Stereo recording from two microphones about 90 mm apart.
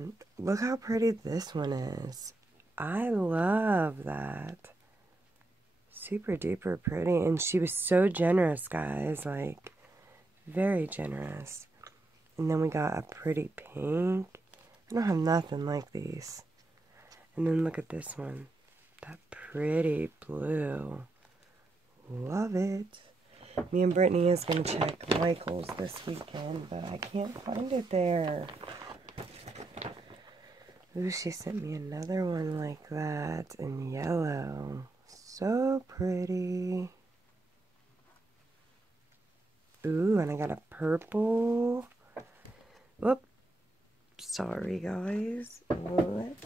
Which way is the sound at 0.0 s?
35° right (ahead or behind).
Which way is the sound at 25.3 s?
90° right.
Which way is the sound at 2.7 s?
20° right (ahead or behind).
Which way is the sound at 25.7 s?
80° right.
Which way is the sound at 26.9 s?
45° right (ahead or behind).